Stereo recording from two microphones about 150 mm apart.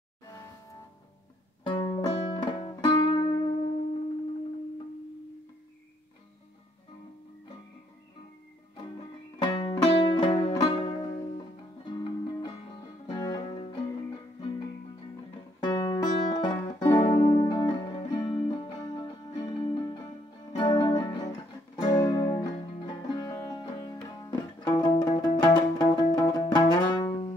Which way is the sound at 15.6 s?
30° left (ahead or behind).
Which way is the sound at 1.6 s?
30° left (ahead or behind).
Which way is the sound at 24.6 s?
25° left (ahead or behind).